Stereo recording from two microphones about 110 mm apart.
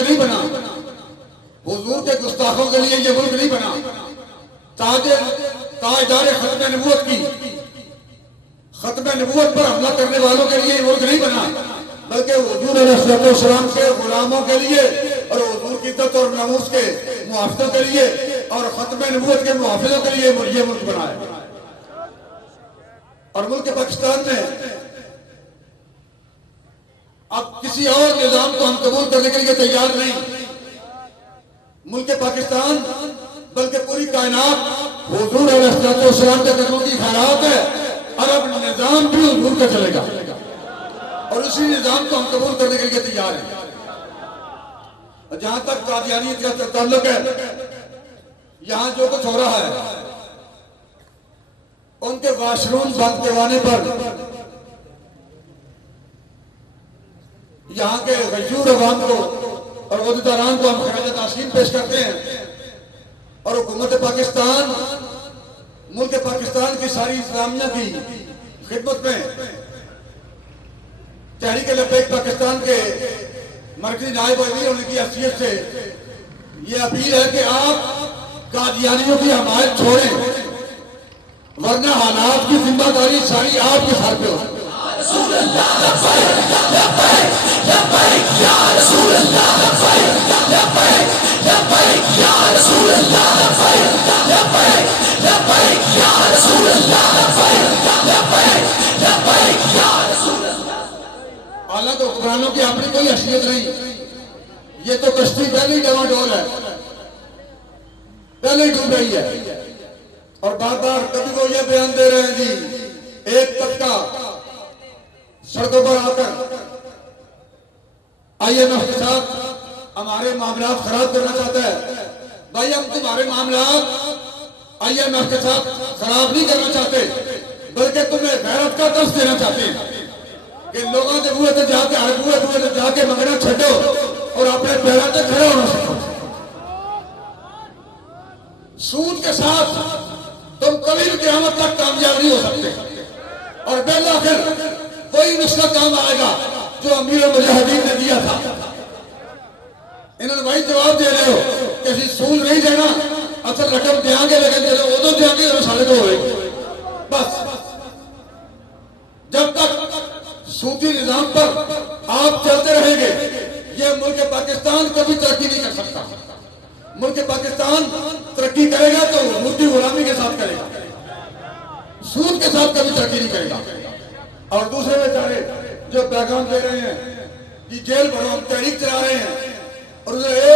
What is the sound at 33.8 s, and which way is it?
A man's voice, 20° left (ahead or behind).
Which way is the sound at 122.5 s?
15° left (ahead or behind).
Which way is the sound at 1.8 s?
15° left (ahead or behind).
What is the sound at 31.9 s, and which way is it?
A man's voice, 20° left (ahead or behind).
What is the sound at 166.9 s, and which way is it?
A man's voice, 15° left (ahead or behind).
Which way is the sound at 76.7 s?
15° left (ahead or behind).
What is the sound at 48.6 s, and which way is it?
A man's voice, 15° left (ahead or behind).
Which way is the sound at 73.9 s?
15° left (ahead or behind).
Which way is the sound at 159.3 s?
15° left (ahead or behind).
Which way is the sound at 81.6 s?
15° left (ahead or behind).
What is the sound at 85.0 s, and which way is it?
Crowd, 15° left (ahead or behind).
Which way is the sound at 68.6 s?
15° left (ahead or behind).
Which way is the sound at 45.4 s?
20° left (ahead or behind).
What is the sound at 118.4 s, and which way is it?
A man's voice, 15° left (ahead or behind).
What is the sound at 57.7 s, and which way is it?
Speech, 15° left (ahead or behind).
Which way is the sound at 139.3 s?
15° left (ahead or behind).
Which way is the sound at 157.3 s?
50° left (ahead or behind).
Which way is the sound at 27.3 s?
15° left (ahead or behind).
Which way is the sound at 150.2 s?
15° left (ahead or behind).